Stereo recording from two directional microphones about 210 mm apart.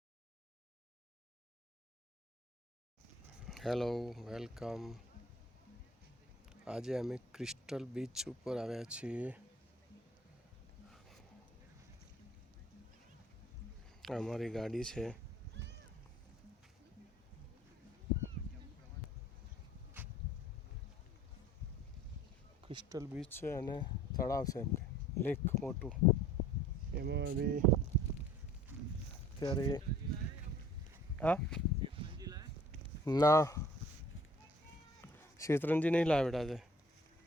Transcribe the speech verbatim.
Hello, welcome. આજે અમે crystal beach ઉપર આવ્યા છીએ. અમારી ગાડી છે. ક્રિસ્ટલ બીચ છે અને તળાવ છે, એમ કે લેક મોટું. એમાં બી અત્યારે હા ના શેતરંજી નહીં લાવડા છે.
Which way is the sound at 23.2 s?
10° left (ahead or behind).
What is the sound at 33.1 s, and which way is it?
Speech, 15° left (ahead or behind).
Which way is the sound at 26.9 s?
55° right (ahead or behind).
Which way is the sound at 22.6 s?
20° right (ahead or behind).